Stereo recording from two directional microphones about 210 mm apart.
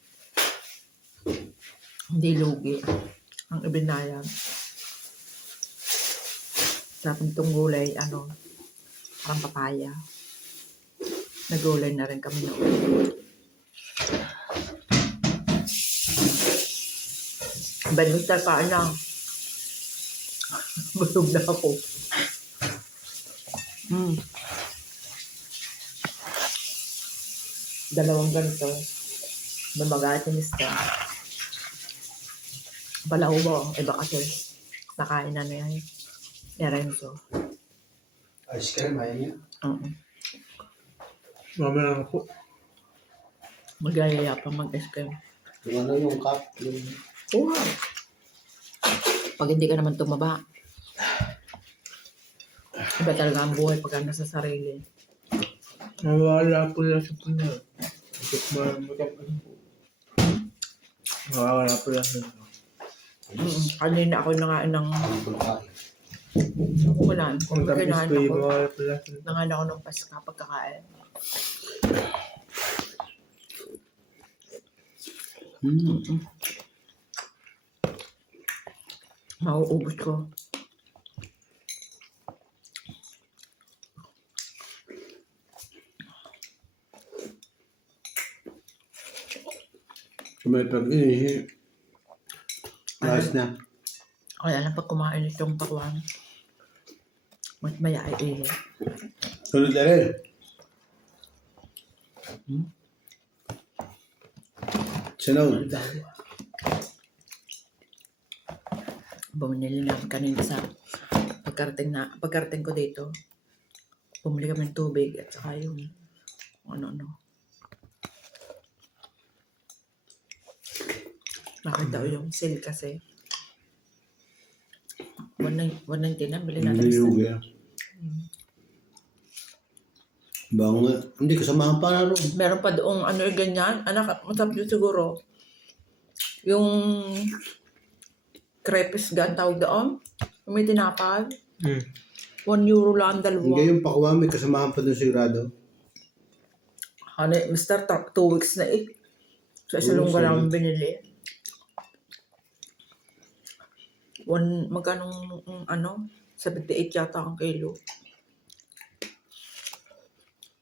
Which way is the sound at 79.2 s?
30° left (ahead or behind).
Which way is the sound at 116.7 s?
20° left (ahead or behind).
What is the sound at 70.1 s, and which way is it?
Speech, 25° left (ahead or behind).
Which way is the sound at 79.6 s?
15° left (ahead or behind).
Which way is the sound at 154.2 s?
15° left (ahead or behind).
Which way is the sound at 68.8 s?
20° left (ahead or behind).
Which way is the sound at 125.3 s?
15° left (ahead or behind).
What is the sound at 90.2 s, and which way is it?
Speech, 15° left (ahead or behind).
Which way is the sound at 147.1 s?
15° left (ahead or behind).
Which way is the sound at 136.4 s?
15° left (ahead or behind).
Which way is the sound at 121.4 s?
20° left (ahead or behind).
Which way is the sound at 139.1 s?
15° left (ahead or behind).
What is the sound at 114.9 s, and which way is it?
Speech, 15° left (ahead or behind).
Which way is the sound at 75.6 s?
15° left (ahead or behind).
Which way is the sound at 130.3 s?
15° left (ahead or behind).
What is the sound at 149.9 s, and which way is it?
Speech, 10° left (ahead or behind).